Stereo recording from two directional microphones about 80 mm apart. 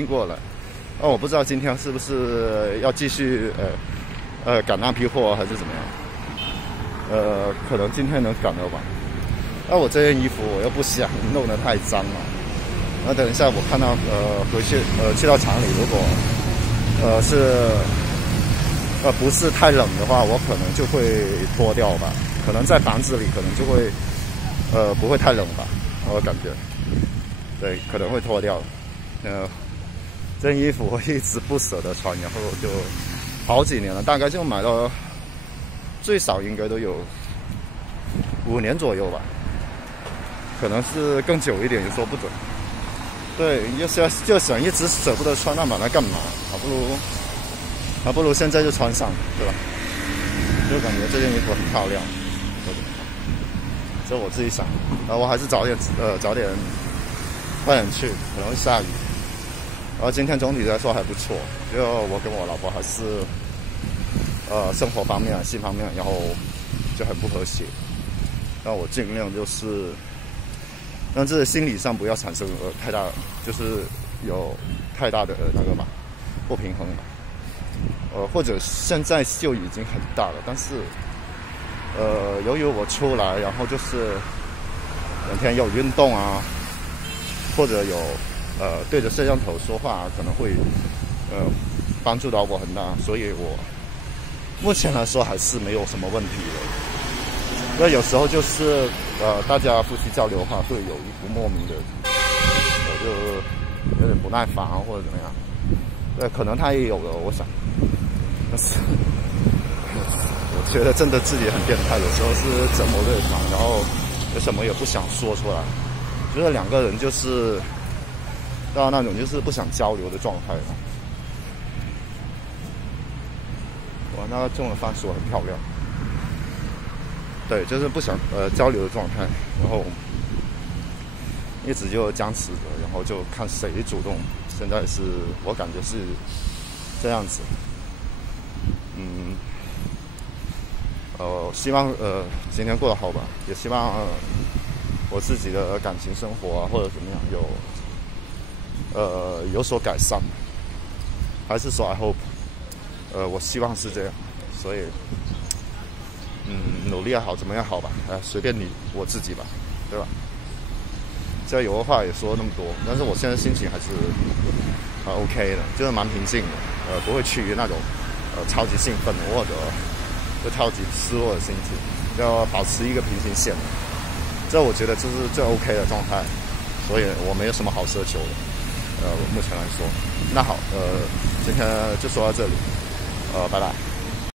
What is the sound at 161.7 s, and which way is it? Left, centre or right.
Speech, centre.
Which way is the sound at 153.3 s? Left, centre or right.
Left.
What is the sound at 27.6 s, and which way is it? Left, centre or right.
Speech, left.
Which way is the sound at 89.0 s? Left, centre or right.
Centre.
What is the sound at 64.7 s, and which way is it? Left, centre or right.
Speech, left.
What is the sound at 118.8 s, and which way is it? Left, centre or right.
Speech, left.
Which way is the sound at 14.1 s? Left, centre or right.
Left.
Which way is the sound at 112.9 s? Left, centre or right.
Left.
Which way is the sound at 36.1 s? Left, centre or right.
Centre.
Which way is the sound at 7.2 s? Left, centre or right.
Centre.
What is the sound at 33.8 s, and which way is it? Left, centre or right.
Speech, centre.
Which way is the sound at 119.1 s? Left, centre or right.
Left.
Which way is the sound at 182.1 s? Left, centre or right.
Left.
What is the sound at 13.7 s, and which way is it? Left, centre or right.
Speech, left.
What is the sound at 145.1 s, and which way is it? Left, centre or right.
Speech, left.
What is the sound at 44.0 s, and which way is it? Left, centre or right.
Speech, left.